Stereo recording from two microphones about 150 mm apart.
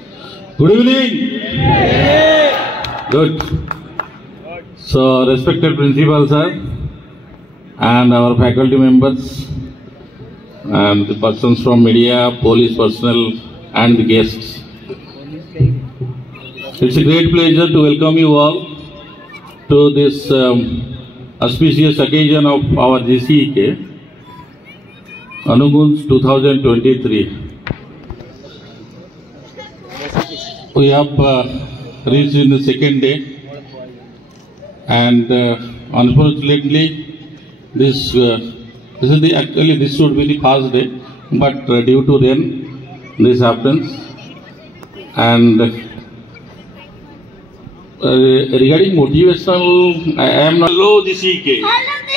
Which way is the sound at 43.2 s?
15° left (ahead or behind).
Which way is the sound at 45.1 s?
15° left (ahead or behind).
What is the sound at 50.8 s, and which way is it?
A man's voice, 10° left (ahead or behind).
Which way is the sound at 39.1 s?
80° left.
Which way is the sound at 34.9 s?
60° left (ahead or behind).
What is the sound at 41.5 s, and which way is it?
A man's voice, 40° left (ahead or behind).